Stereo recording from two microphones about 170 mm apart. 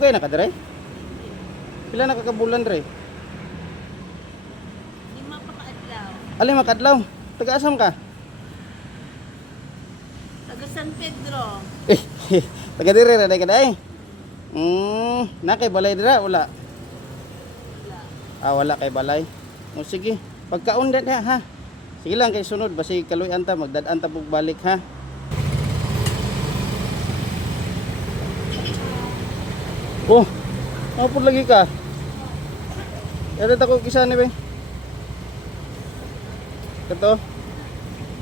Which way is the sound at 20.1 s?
35° left (ahead or behind).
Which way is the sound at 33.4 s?
35° left (ahead or behind).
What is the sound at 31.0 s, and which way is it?
Speech, 40° left (ahead or behind).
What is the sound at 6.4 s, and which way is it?
Speech, 35° left (ahead or behind).